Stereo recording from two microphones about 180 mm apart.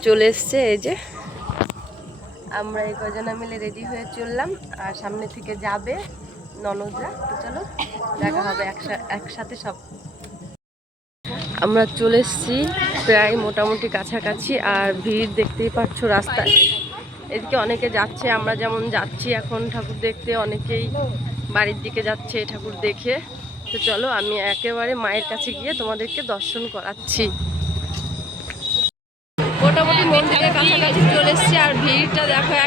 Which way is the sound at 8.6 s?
Centre (ahead or behind).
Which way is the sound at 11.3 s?
15° right (ahead or behind).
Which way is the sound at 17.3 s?
10° right (ahead or behind).